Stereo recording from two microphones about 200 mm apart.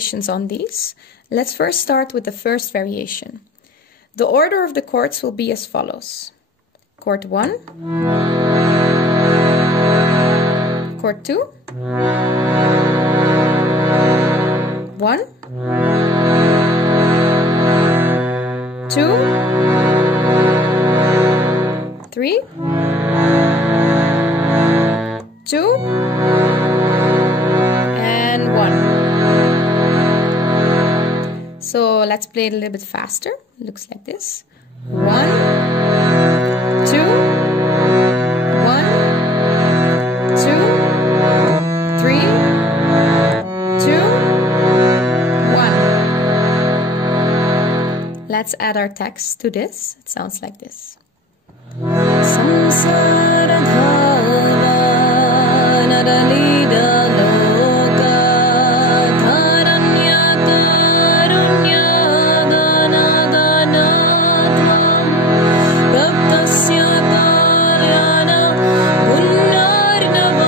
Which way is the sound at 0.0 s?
45° left (ahead or behind).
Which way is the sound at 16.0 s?
20° right (ahead or behind).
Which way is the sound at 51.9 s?
20° right (ahead or behind).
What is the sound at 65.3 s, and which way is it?
Music, 20° right (ahead or behind).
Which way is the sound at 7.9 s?
15° right (ahead or behind).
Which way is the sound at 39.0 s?
20° right (ahead or behind).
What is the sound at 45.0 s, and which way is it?
Music, 5° right (ahead or behind).